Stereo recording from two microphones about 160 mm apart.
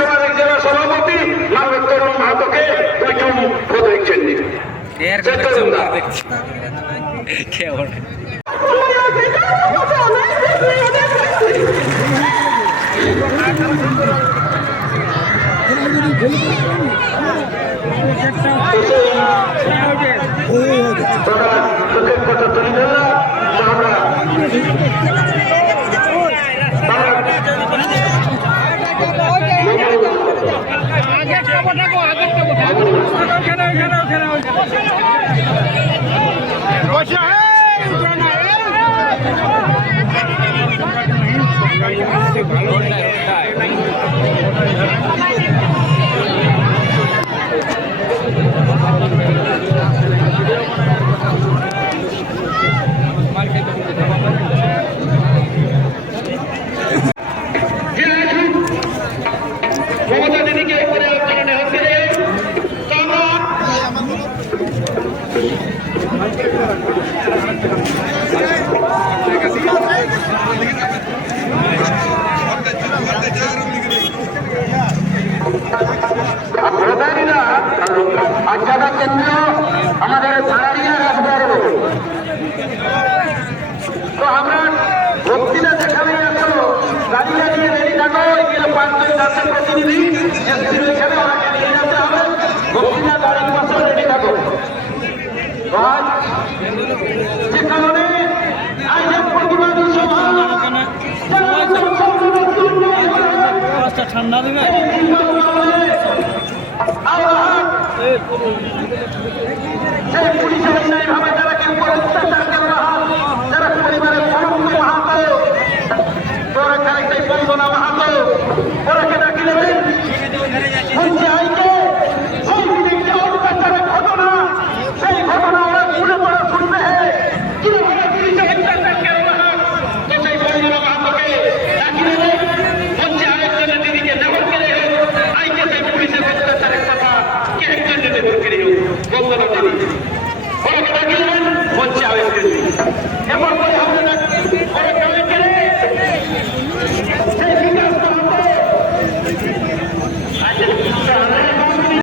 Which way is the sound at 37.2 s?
35° right (ahead or behind).